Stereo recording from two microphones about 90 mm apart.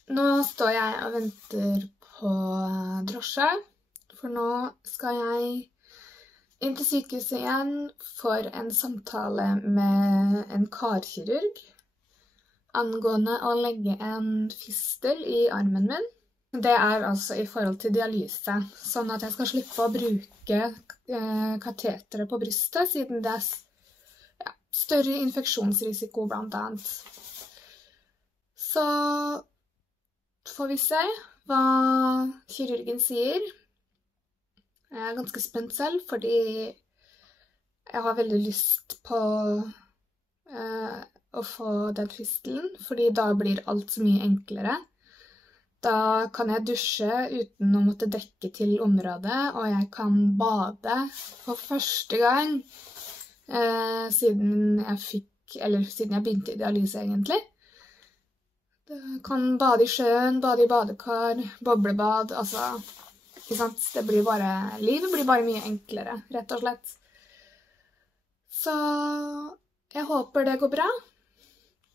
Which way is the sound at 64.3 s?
25° right (ahead or behind).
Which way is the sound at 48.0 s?
30° right (ahead or behind).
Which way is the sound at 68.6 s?
35° right (ahead or behind).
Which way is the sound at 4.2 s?
20° right (ahead or behind).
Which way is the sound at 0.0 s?
25° right (ahead or behind).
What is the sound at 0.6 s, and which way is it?
Speech, 30° right (ahead or behind).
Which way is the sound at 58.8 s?
35° right (ahead or behind).